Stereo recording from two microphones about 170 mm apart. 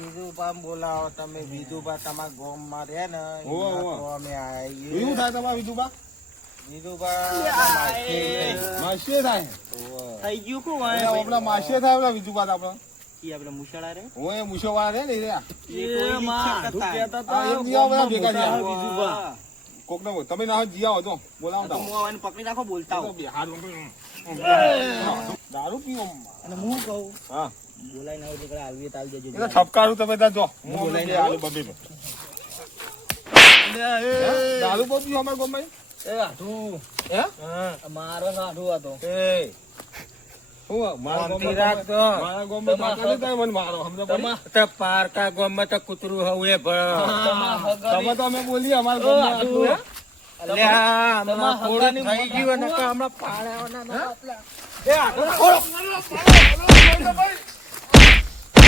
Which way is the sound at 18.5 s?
10° right (ahead or behind).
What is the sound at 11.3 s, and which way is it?
Speech, 25° left (ahead or behind).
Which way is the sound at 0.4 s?
15° left (ahead or behind).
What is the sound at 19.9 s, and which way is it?
Speech, 20° left (ahead or behind).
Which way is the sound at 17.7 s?
25° left (ahead or behind).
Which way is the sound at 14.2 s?
25° left (ahead or behind).